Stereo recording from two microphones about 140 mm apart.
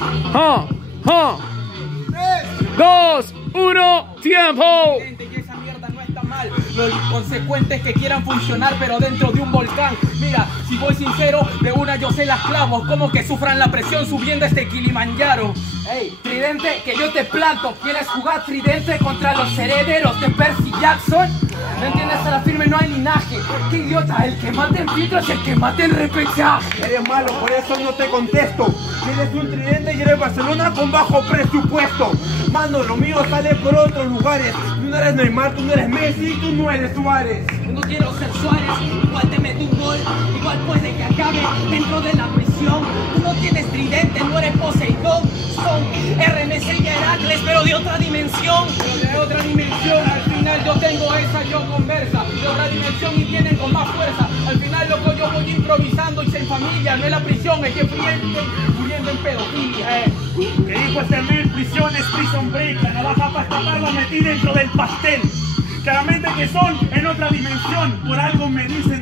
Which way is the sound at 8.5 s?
20° right (ahead or behind).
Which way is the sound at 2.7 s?
10° left (ahead or behind).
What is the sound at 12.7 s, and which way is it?
Speech, 20° right (ahead or behind).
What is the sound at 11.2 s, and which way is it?
Music, 25° right (ahead or behind).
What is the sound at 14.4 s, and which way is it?
Music, 15° right (ahead or behind).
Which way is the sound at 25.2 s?
5° left (ahead or behind).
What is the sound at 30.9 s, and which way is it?
Music, 10° right (ahead or behind).